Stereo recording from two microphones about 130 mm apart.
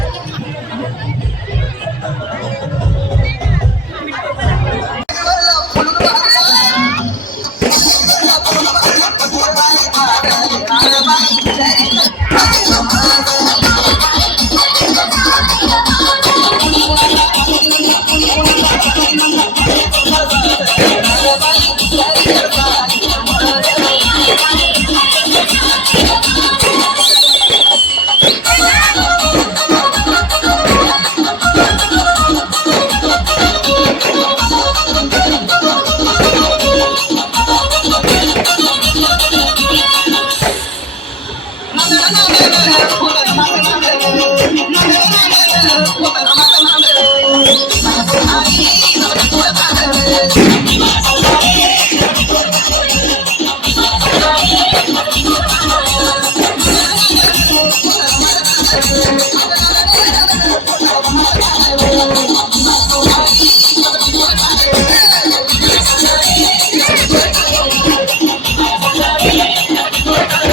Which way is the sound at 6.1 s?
50° left (ahead or behind).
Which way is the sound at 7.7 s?
90° left.